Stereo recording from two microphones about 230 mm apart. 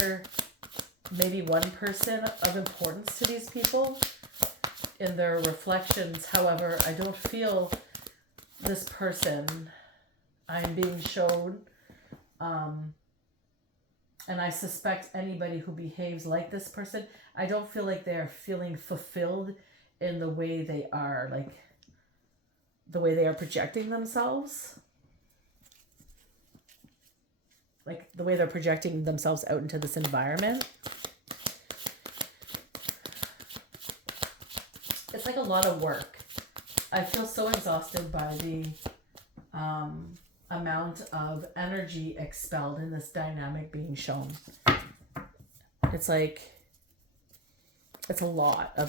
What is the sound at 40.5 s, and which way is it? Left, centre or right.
Speech, right.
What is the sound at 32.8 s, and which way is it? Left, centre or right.
Shuffling cards, right.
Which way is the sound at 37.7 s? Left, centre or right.
Right.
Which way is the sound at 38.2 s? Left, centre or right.
Right.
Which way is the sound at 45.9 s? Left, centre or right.
Right.